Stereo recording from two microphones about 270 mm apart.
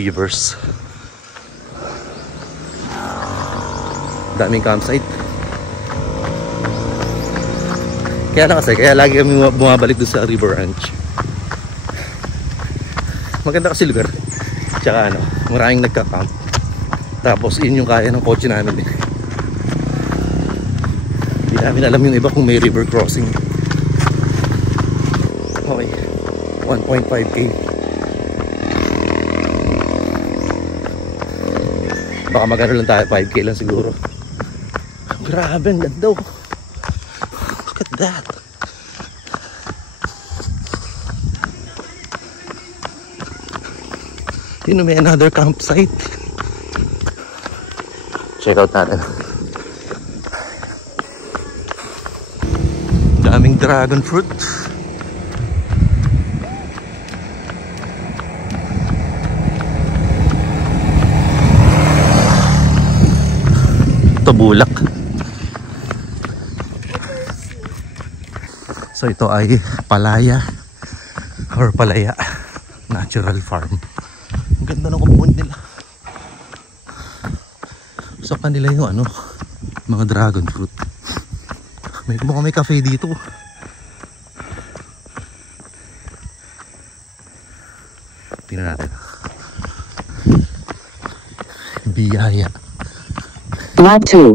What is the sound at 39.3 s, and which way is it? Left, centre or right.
Clip-clop, centre.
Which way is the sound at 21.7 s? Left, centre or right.
Centre.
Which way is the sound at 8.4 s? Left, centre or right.
Centre.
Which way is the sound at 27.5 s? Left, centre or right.
Left.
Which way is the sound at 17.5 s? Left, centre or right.
Centre.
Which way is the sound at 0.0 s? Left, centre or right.
Centre.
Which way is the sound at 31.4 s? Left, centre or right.
Left.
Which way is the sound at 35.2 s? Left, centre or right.
Left.